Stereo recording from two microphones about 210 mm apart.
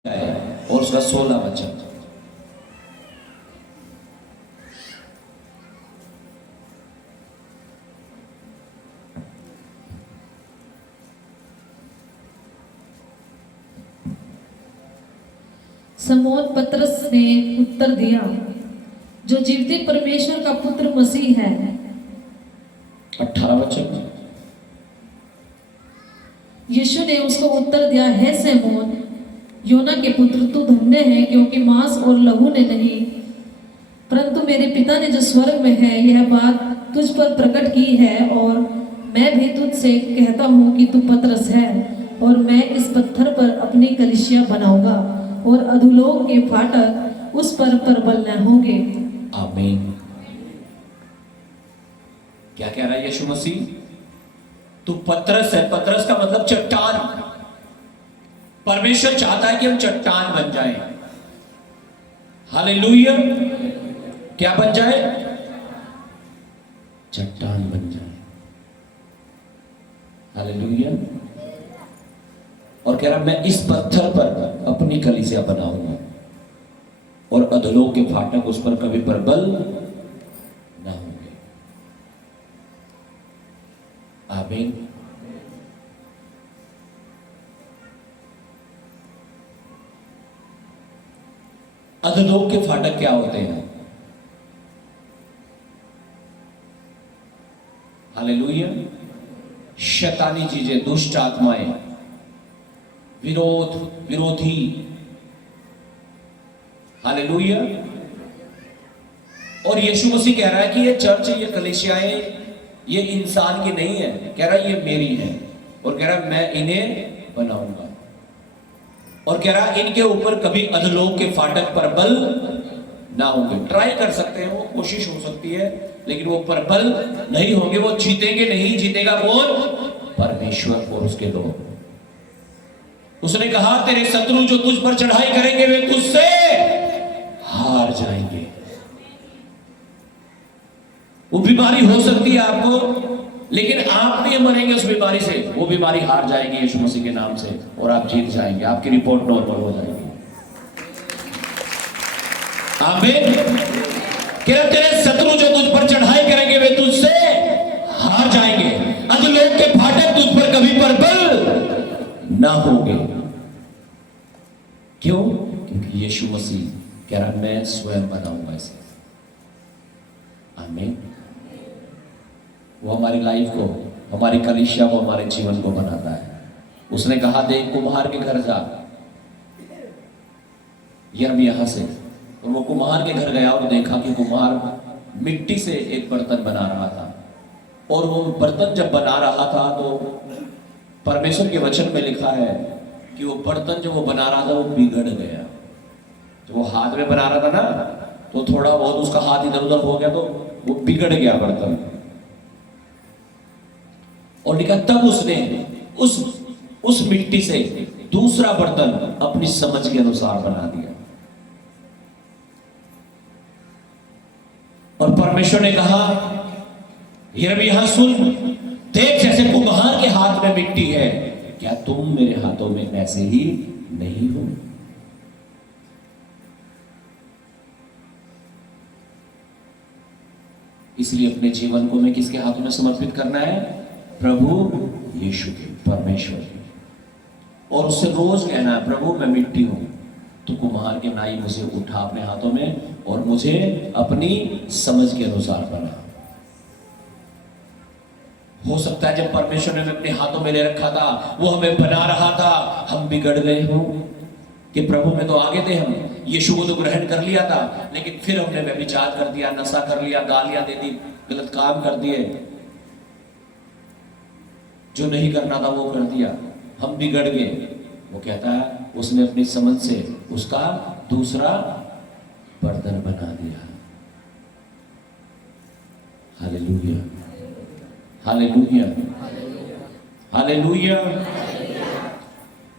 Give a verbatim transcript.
और उसका सोलह बच्चा। समौन पतरस ने उत्तर दिया, जो जीवते परमेश्वर का पुत्र मसीह है। अठारह वचन। यीशु ने उसको उत्तर दिया, हे सिमोन योना के पुत्र, तू धन्य है, क्योंकि मांस और लहू ने नहीं परंतु मेरे पिता ने जो स्वर्ग में है यह बात तुझ पर प्रकट की है। और मैं भी तुझसे कहता हूँ कि तू पतरस है, और मैं इस पत्थर पर अपनी कलीसिया बनाऊंगा, और अधोलोक के फाटक उस पर प्रबल न होंगे। आमीन। क्या कह रहा है यीशु मसीह? तू पतरस है। पतरस का मतलब चट्टान। परमेश्वर चाहता है कि हम चट्टान बन जाएं। हालेलुया। क्या बन जाए? चट्टान बन जाए। हालेलुया। और कह रहा मैं इस पत्थर पर अपनी कलीसिया बनाऊंगा, और अधोलोक के फाटक उस पर कभी प्रबल ना होंगे। आमीन। अधोलोक के फाटक क्या होते हैं? हालेलुया। शैतानी चीजें, दुष्ट आत्माएं, विरोध, विरोधी। हालेलुया। और यीशु मसीह कह रहा है कि ये चर्च, ये कलीसियाएं, ये इंसान की नहीं है। कह रहा है ये मेरी है, और कह रहा है मैं इन्हें बनाऊंगा, और कह रहा है इनके ऊपर कभी अधोलोक के फाटक प्रबल ना होंगे। ट्राई कर सकते हैं, वो कोशिश हो सकती है, लेकिन वो प्रबल नहीं होंगे। वो जीतेंगे नहीं। जीतेगा कौन? परमेश्वर और उसके लोग। उसने कहा तेरे शत्रु जो तुझ पर चढ़ाई करेंगे वे तुझसे हार जाएंगे। वो बीमारी हो सकती है आपको, लेकिन आप नहीं मरेंगे उस बीमारी से। वो बीमारी हार जाएगी यीशु मसीह के नाम से, और आप जीत जाएंगे। आपकी रिपोर्ट नॉर्मल हो जाएगी। आमीन। क्या तेरे शत्रु जो तुझ पर चढ़ाई करेंगे वे तुझसे हार जाएंगे। अधोलोक के फाटक तुझ पर कभी प्रबल ना होंगे। क्यों? क्योंकि यीशु मसीह कह रहा मैं स्वयं बनाऊंगा इसे। आमीन। वो हमारी लाइफ को, हमारी कलीसिया को, हमारे जीवन को बनाता है। उसने कहा देख कुम्हार के घर जा। यिर्मयाह यहां से, और वो कुम्हार के घर गया और देखा कि कुम्हार मिट्टी से एक बर्तन बना रहा था। और वो बर्तन जब बना रहा था तो परमेश्वर के वचन में लिखा है कि वो बर्तन जो वो बना रहा था वो बिगड़ गया। जो वो हाथ में बना रहा था ना, तो थोड़ा बहुत उसका हाथ इधर उधर हो गया, तो वो बिगड़ गया बर्तन। और लिखा तब उसने उस उस मिट्टी से दूसरा बर्तन अपनी समझ के अनुसार बना दिया। और परमेश्वर ने कहा यिर्मयाह सुन, देख जैसे कुम्हार के हाथ में मिट्टी है, क्या तुम मेरे हाथों में ऐसे ही नहीं हो? इसलिए अपने जीवन को मैं किसके हाथों में समर्पित करना है? प्रभु यीशु के, परमेश्वर के। और उससे रोज कहना है प्रभु मैं मिट्टी हूं, तो कुम्हार के नाई मुझे उठा अपने हाथों में और मुझे अपनी समझ के अनुसार बना। हो सकता है जब परमेश्वर ने अपने हाथों में ले रखा था, वो हमें बना रहा था, हम बिगड़ गए हो कि प्रभु में तो आगे थे, हम यीशु को तो ग्रहण कर लिया था, लेकिन फिर हमने व्यभिचार कर दिया, नशा कर लिया, गालियां दे दी, गलत काम कर दिए, जो नहीं करना था वो कर दिया, हम बिगड़ गए। वो कहता है उसने अपनी समझ से उसका दूसरा बर्तन बना दिया। Hallelujah, hallelujah, hallelujah.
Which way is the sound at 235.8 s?
55° right (ahead or behind).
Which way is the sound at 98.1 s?
55° right (ahead or behind).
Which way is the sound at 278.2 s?
55° right (ahead or behind).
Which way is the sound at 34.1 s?
55° right (ahead or behind).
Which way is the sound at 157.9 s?
55° right (ahead or behind).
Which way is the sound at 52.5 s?
55° right (ahead or behind).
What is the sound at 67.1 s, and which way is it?
Music, 55° right (ahead or behind).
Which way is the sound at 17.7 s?
55° right (ahead or behind).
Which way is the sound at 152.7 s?
55° right (ahead or behind).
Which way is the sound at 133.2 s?
55° right (ahead or behind).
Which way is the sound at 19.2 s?
55° right (ahead or behind).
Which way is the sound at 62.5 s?
55° right (ahead or behind).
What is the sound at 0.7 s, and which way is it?
A man's voice, 55° right (ahead or behind).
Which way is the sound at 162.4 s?
55° right (ahead or behind).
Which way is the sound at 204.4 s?
55° right (ahead or behind).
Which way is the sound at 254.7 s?
55° right (ahead or behind).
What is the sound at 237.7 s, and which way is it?
A man's voice, 55° right (ahead or behind).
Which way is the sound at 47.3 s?
55° right (ahead or behind).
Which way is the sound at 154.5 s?
55° right (ahead or behind).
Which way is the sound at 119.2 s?
55° right (ahead or behind).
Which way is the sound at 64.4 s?
55° right (ahead or behind).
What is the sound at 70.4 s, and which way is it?
Music, 55° right (ahead or behind).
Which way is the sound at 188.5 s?
55° right (ahead or behind).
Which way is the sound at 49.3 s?
55° right (ahead or behind).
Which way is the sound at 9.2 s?
55° right (ahead or behind).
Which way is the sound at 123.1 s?
55° right (ahead or behind).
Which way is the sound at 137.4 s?
55° right (ahead or behind).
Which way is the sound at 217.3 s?
55° right (ahead or behind).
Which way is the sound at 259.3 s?
55° right (ahead or behind).